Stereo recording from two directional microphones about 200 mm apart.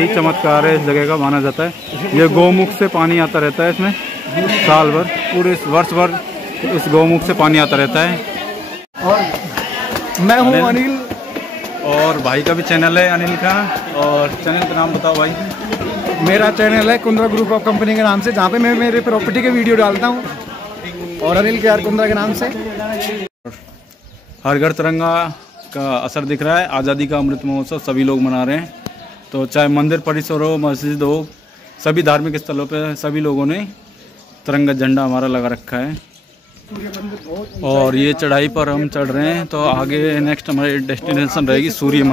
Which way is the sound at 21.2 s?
15° right (ahead or behind).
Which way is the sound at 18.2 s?
10° right (ahead or behind).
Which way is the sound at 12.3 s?
5° left (ahead or behind).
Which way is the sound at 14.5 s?
20° left (ahead or behind).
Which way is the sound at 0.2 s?
5° right (ahead or behind).